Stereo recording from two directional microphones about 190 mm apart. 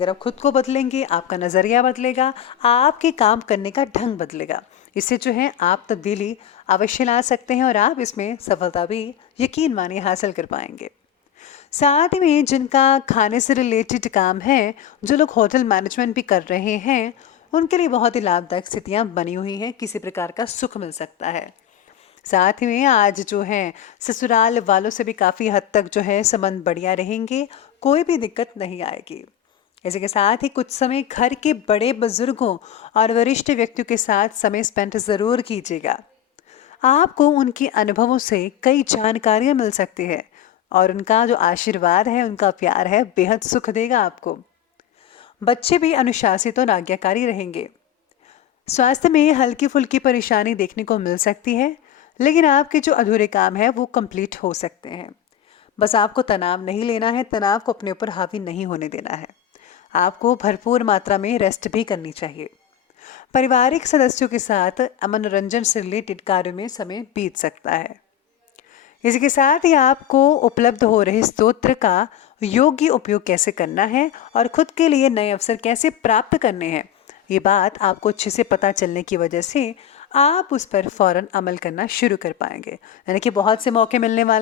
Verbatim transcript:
अगर आप खुद को बदलेंगे, आपका नज़रिया बदलेगा, आपके काम करने का ढंग बदलेगा। इससे जो है आप तब्दीली अवश्य ला सकते हैं और आप इसमें सफलता भी यकीन मानिए हासिल कर पाएंगे। साथ में जिनका खाने से रिलेटेड काम है, जो लोग होटल मैनेजमेंट भी कर रहे हैं, उनके लिए बहुत ही लाभदायक स्थितियाँ बनी हुई हैं, किसी प्रकार का सुख मिल सकता है। साथ में आज जो है ससुराल वालों से भी काफ़ी हद तक जो है संबंध बढ़िया रहेंगे, कोई भी दिक्कत नहीं आएगी। इसी के साथ ही कुछ समय घर के बड़े बुजुर्गों और वरिष्ठ व्यक्तियों के साथ समय स्पेंड ज़रूर कीजिएगा। आपको उनके अनुभवों से कई जानकारियाँ मिल सकती है और उनका जो आशीर्वाद है, उनका प्यार है, बेहद सुख देगा आपको। बच्चे भी अनुशासित और आज्ञाकारी रहेंगे। स्वास्थ्य में हल्की फुल्की परेशानी देखने को मिल सकती है, लेकिन आपके जो अधूरे काम है वो कंप्लीट हो सकते हैं। बस आपको तनाव नहीं लेना है, तनाव को अपने ऊपर हावी नहीं होने देना है। आपको भरपूर मात्रा में रेस्ट भी करनी चाहिए। पारिवारिक सदस्यों के साथ मनोरंजन से रिलेटेड कार्यों में समय बीत सकता है। इसी के साथ ही आपको उपलब्ध हो रहे स्तोत्र का योग्य उपयोग कैसे करना है और खुद के लिए नए अवसर कैसे प्राप्त करने हैं, ये बात आपको अच्छे से पता चलने की वजह से आप उस पर फौरन अमल करना शुरू कर पाएंगे। यानी कि बहुत से मौके मिलने वाले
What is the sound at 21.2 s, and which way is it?
A woman's voice, 35° left (ahead or behind).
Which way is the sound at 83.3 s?
25° left (ahead or behind).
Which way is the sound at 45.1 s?
30° left (ahead or behind).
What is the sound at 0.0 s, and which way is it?
Speech, 25° left (ahead or behind).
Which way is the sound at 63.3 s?
40° left (ahead or behind).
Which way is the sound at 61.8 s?
25° left (ahead or behind).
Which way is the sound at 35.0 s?
25° left (ahead or behind).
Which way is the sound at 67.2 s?
40° left (ahead or behind).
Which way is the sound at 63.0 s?
40° left (ahead or behind).